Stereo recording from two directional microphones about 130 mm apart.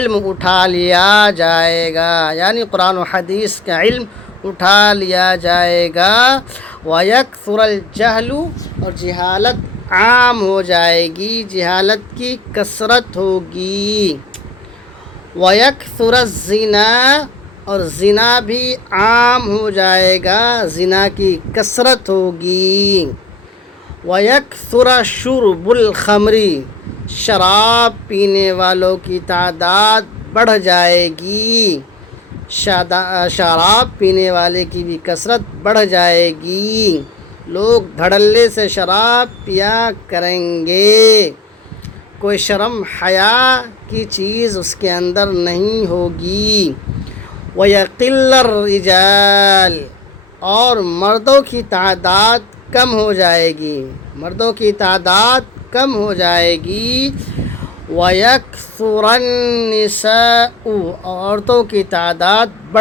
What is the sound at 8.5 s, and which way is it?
Speech, 35° left (ahead or behind).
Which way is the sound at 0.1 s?
5° left (ahead or behind).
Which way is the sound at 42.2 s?
15° left (ahead or behind).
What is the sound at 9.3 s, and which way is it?
Speech, 20° left (ahead or behind).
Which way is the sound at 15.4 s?
5° left (ahead or behind).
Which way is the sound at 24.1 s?
10° left (ahead or behind).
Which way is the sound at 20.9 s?
15° left (ahead or behind).